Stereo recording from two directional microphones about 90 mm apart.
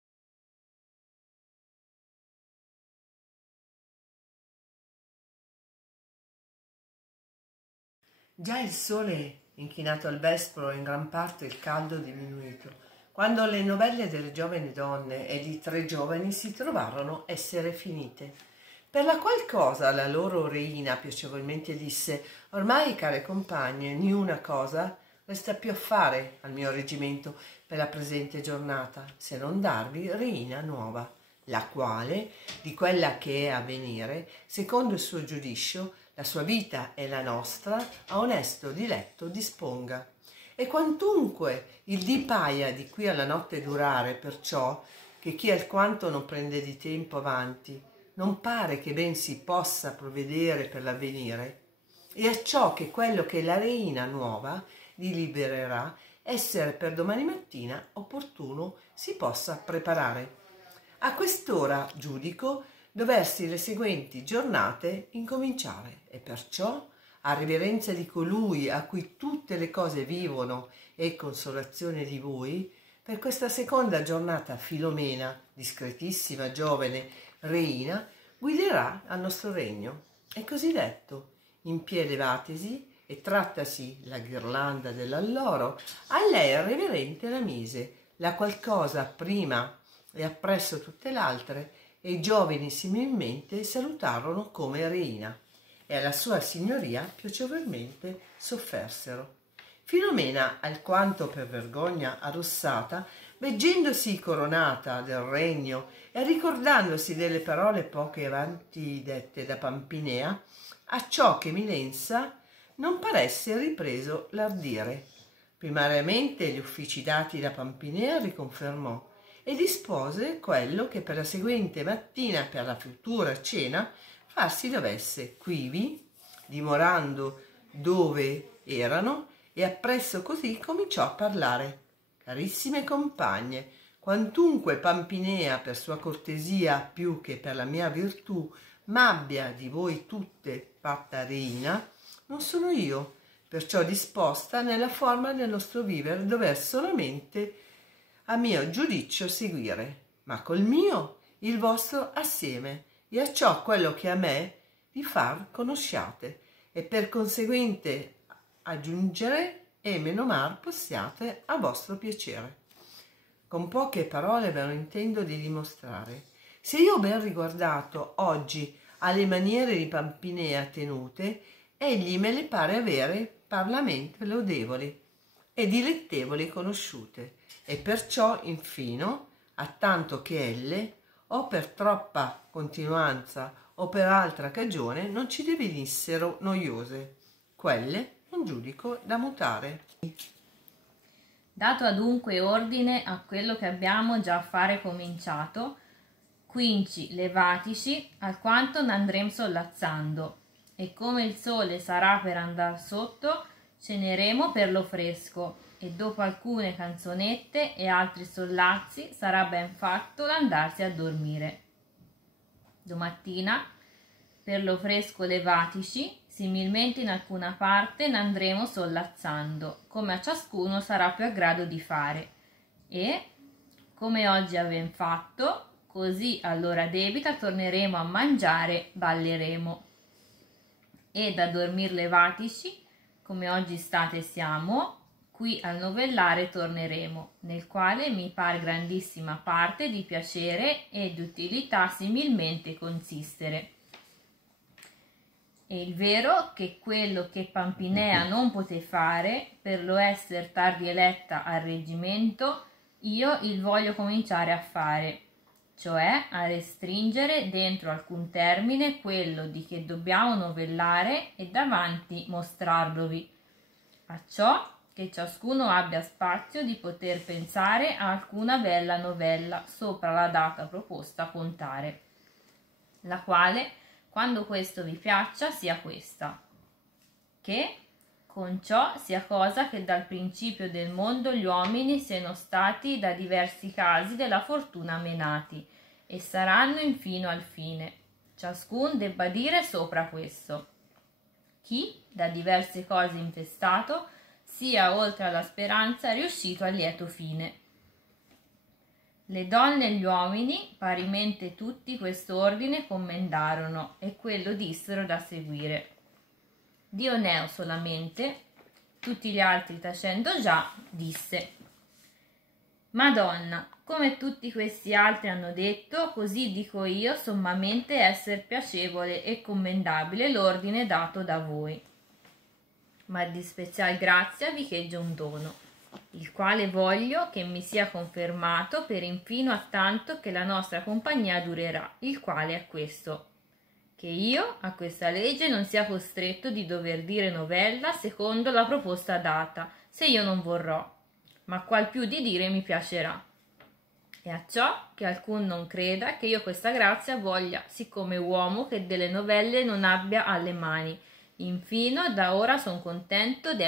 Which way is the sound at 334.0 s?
30° right (ahead or behind).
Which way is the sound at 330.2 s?
25° right (ahead or behind).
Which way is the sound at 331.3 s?
15° right (ahead or behind).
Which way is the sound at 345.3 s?
25° right (ahead or behind).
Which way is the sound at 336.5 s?
20° right (ahead or behind).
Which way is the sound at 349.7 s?
35° right (ahead or behind).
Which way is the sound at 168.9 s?
20° right (ahead or behind).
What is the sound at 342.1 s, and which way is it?
Speech, 20° right (ahead or behind).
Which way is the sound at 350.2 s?
20° right (ahead or behind).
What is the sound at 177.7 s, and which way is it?
Speech, 30° right (ahead or behind).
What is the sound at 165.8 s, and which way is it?
Speech, 20° right (ahead or behind).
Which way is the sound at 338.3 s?
15° right (ahead or behind).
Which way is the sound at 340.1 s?
15° right (ahead or behind).